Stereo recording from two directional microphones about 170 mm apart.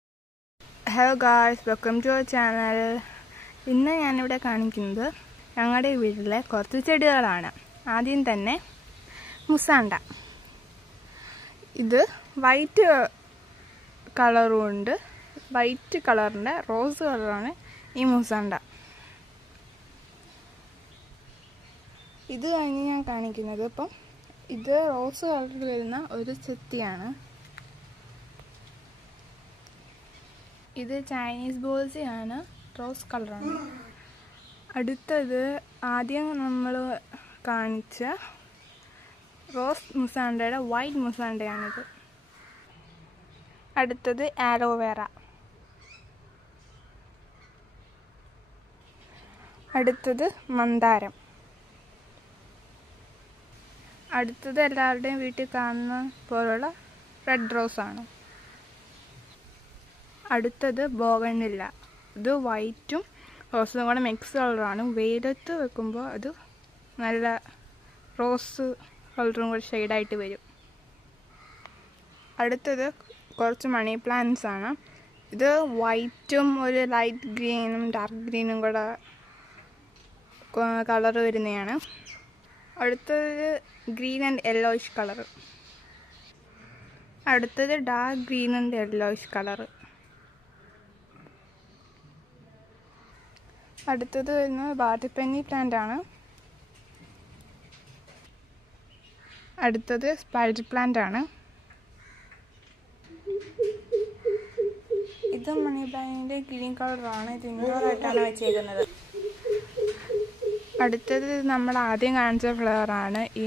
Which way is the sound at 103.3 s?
20° right (ahead or behind).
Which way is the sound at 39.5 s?
15° left (ahead or behind).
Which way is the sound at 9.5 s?
10° right (ahead or behind).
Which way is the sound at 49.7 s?
10° right (ahead or behind).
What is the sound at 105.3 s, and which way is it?
Speech, 15° right (ahead or behind).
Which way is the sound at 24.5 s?
20° right (ahead or behind).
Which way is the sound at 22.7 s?
25° right (ahead or behind).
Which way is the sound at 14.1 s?
5° right (ahead or behind).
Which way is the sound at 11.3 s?
20° right (ahead or behind).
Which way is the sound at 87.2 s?
10° left (ahead or behind).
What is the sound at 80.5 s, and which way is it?
Speech, centre (ahead or behind).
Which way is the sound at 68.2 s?
5° left (ahead or behind).